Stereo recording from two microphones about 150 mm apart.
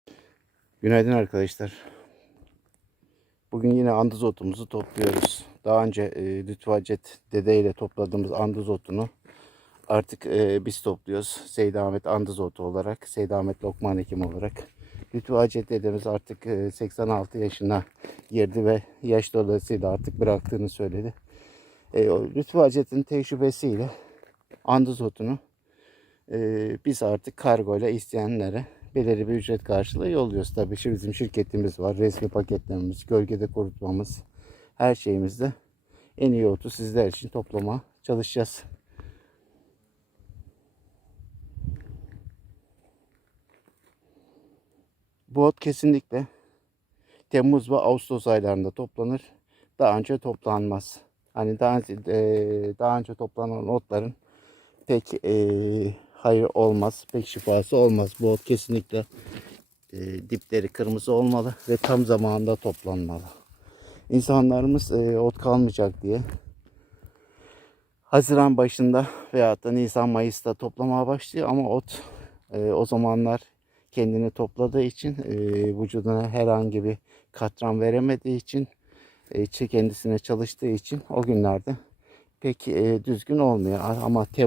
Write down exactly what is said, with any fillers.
Günaydın arkadaşlar. Bugün yine andız otumuzu topluyoruz. Daha önce e, Lütfacet dede ile topladığımız andız otunu artık e, biz topluyoruz. Seyyid Ahmet andız otu olarak, Seyyid Ahmet Lokman Hekim olarak. Lütfacet dedemiz artık e, seksen altı yaşına girdi ve yaş dolayısıyla artık bıraktığını söyledi. E, Lütfacet'in tecrübesiyle andız otunu e, biz artık kargoyla isteyenlere belirli bir ücret karşılığı yolluyoruz. Tabii ki bizim şirketimiz var. Resmi paketlememiz, gölgede kurutmamız, her şeyimizde en iyi otu sizler için toplama çalışacağız. Bu ot kesinlikle Temmuz ve Ağustos aylarında toplanır. Daha önce toplanmaz. Hani daha, daha önce toplanan otların pek e, hayır olmaz, pek şifası olmaz. Bu ot kesinlikle e, dipleri kırmızı olmalı ve tam zamanında toplanmalı. İnsanlarımız e, ot kalmayacak diye Haziran başında veyahut da Nisan Mayıs'ta toplamaya başlıyor ama ot e, o zamanlar kendini topladığı için e, vücuduna herhangi bir katran veremediği için e, kendisine çalıştığı için o günlerde pek e, düzgün olmuyor ama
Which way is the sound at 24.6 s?
10° left (ahead or behind).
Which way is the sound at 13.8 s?
15° left (ahead or behind).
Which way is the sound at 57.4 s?
60° left (ahead or behind).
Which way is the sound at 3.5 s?
5° right (ahead or behind).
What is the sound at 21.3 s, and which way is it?
Speech, 20° left (ahead or behind).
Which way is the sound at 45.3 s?
Centre (ahead or behind).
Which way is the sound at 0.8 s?
Centre (ahead or behind).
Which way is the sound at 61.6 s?
25° left (ahead or behind).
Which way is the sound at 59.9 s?
Centre (ahead or behind).